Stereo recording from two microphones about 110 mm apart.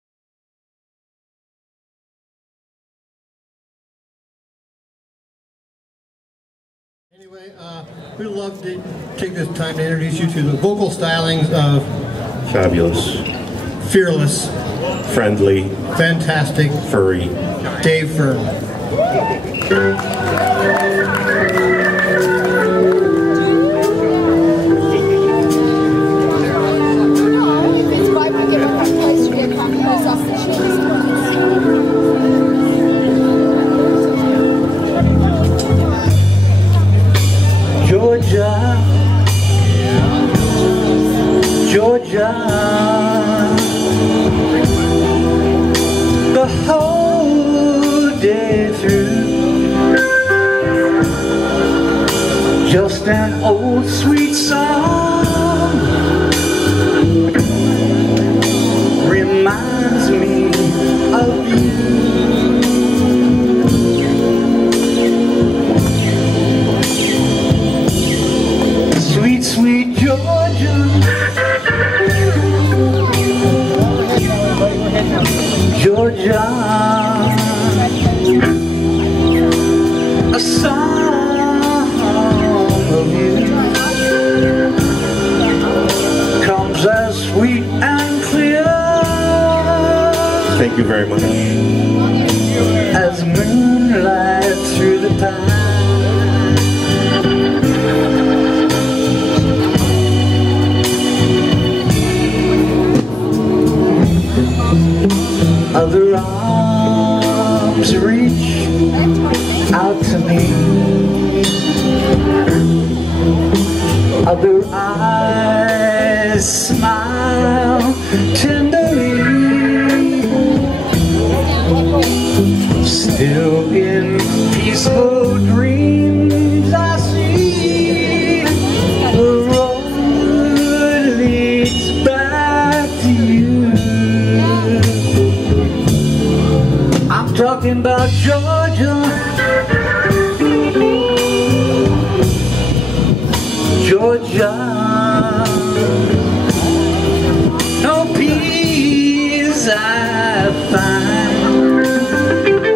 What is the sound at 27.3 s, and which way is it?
Music, 35° left (ahead or behind).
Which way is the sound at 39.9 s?
Centre (ahead or behind).